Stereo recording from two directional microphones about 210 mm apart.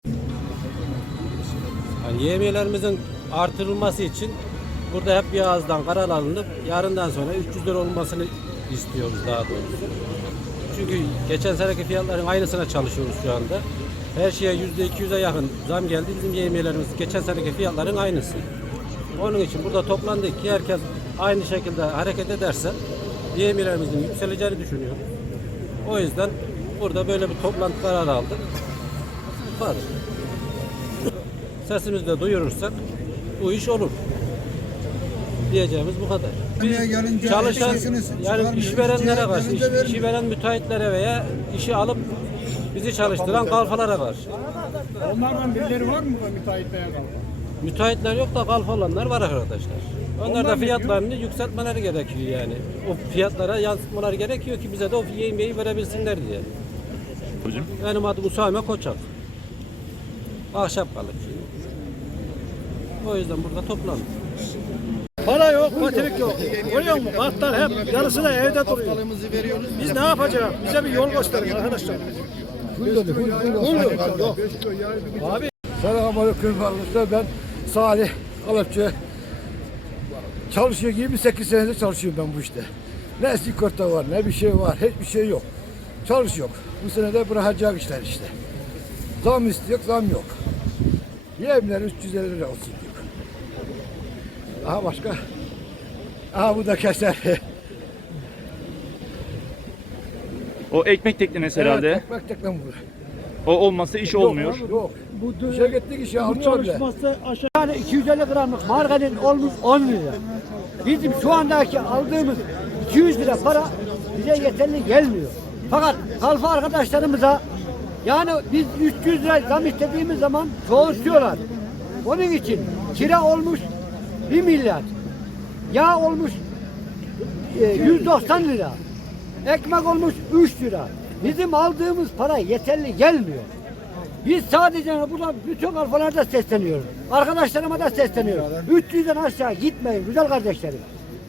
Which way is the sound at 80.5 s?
5° left (ahead or behind).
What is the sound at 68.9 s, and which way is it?
Speech, 50° left (ahead or behind).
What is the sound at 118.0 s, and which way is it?
A man's voice, 5° right (ahead or behind).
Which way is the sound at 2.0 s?
Centre (ahead or behind).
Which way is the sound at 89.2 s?
Centre (ahead or behind).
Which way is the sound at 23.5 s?
5° left (ahead or behind).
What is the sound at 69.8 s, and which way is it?
Speech, centre (ahead or behind).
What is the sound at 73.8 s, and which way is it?
Speech, 25° right (ahead or behind).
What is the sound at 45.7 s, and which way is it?
Speech, 60° left (ahead or behind).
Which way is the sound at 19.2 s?
Centre (ahead or behind).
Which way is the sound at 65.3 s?
Centre (ahead or behind).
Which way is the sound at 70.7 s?
Centre (ahead or behind).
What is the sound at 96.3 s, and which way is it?
Speech, 5° left (ahead or behind).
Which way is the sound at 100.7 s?
5° right (ahead or behind).